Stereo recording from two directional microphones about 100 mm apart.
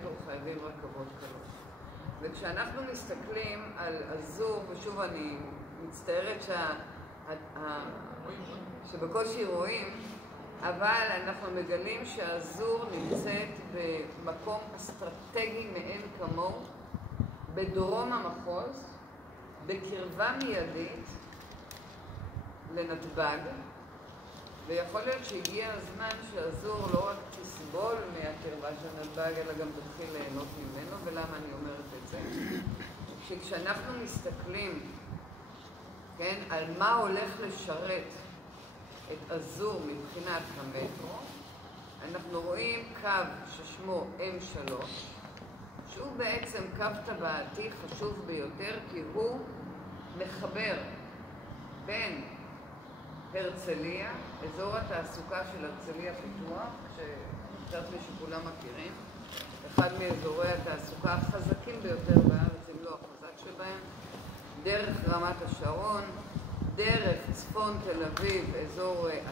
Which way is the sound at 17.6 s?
20° right (ahead or behind).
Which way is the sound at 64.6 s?
20° right (ahead or behind).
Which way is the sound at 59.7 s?
30° right (ahead or behind).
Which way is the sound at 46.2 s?
20° right (ahead or behind).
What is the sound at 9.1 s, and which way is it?
Speech, 20° right (ahead or behind).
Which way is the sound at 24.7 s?
20° right (ahead or behind).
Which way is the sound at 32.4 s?
30° right (ahead or behind).